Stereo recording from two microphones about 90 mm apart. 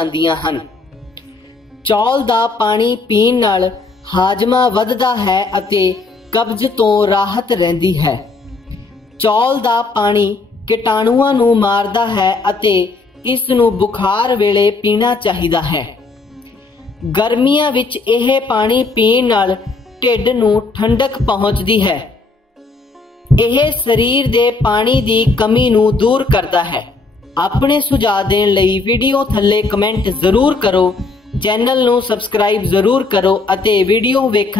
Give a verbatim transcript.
ਜਾਂਦੀਆਂ ਹਨ। ਚੌਲ ਦਾ ਪਾਣੀ ਪੀਣ ਨਾਲ ਹਾਜ਼ਮਾ ਵੱਧਦਾ ਹੈ ਅਤੇ ਕਬਜ਼ ਤੋਂ ਰਾਹਤ ਰਹਿੰਦੀ ਹੈ। ਚੌਲ ਦਾ ਪਾਣੀ ਕੀਟਾਣੂਆਂ ਨੂੰ ਮਾਰਦਾ ਹੈ ਅਤੇ ਇਸ ਨੂੰ ਬੁਖਾਰ ਵੇਲੇ ਪੀਣਾ ਚਾਹੀਦਾ ਹੈ। ਗਰਮੀਆਂ ਵਿੱਚ ਇਹ ਪਾਣੀ ਪੀਣ ਨਾਲ ਢਿੱਡ ਨੂੰ ਠੰਡਕ ਪਹੁੰਚਦੀ ਹੈ। ਇਹ ਸਰੀਰ ਦੇ ਪਾਣੀ ਦੀ ਕਮੀ ਨੂੰ ਦੂਰ ਕਰਦਾ ਹੈ। ਆਪਣੇ ਸੁਝਾਅ ਦੇਣ ਲਈ ਵੀਡੀਓ ਥੱਲੇ ਕਮੈਂਟ ਜ਼ਰੂਰ ਕਰੋ। ਚੈਨਲ ਨੂੰ ਸਬਸਕ੍ਰਾਈਬ ਜ਼ਰੂਰ ਕਰੋ ਅਤੇ ਵੀਡੀਓ ਵੇਖਣ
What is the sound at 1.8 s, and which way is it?
Speech, 65° left (ahead or behind).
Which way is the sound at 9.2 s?
70° left (ahead or behind).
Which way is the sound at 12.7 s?
25° right (ahead or behind).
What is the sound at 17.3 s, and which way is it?
Speech, 60° left (ahead or behind).